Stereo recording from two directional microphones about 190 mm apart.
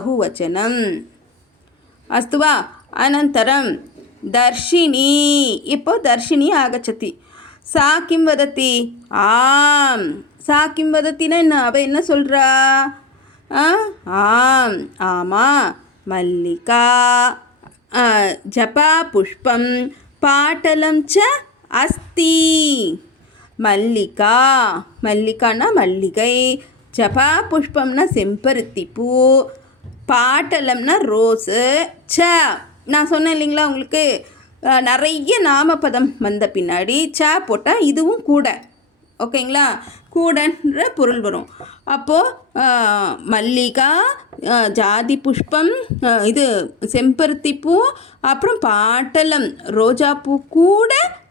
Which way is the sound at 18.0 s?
30° left (ahead or behind).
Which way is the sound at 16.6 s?
30° left (ahead or behind).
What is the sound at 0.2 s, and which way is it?
Speech, 30° left (ahead or behind).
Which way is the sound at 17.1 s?
30° left (ahead or behind).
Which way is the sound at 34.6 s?
30° left (ahead or behind).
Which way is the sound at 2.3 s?
25° left (ahead or behind).